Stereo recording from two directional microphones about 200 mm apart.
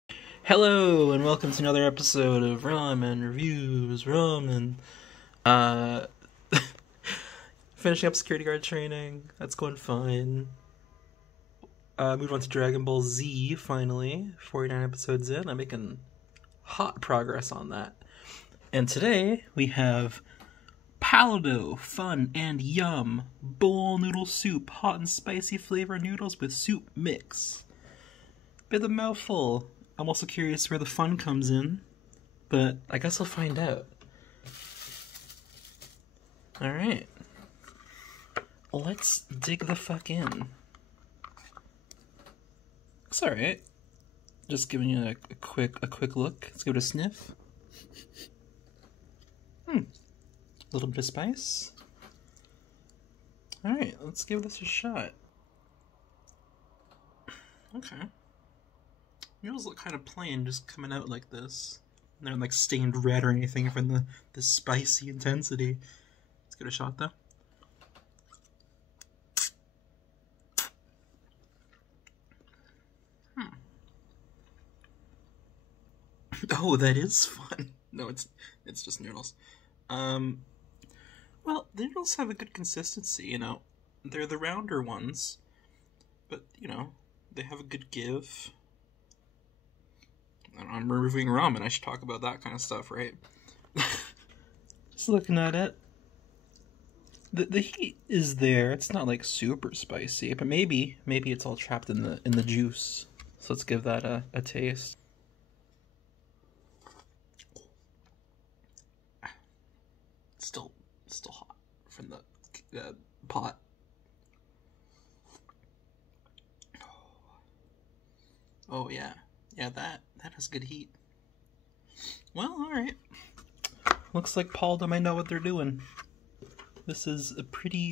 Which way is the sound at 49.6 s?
25° left (ahead or behind).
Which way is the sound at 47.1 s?
50° left (ahead or behind).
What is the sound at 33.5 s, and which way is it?
Speech, 20° left (ahead or behind).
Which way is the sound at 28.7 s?
5° left (ahead or behind).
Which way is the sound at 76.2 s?
10° left (ahead or behind).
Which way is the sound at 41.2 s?
5° left (ahead or behind).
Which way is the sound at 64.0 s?
5° left (ahead or behind).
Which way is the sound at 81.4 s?
Centre (ahead or behind).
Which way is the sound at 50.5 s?
25° left (ahead or behind).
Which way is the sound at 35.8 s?
55° left (ahead or behind).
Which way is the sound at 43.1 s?
5° left (ahead or behind).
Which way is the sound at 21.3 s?
5° left (ahead or behind).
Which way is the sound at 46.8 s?
25° left (ahead or behind).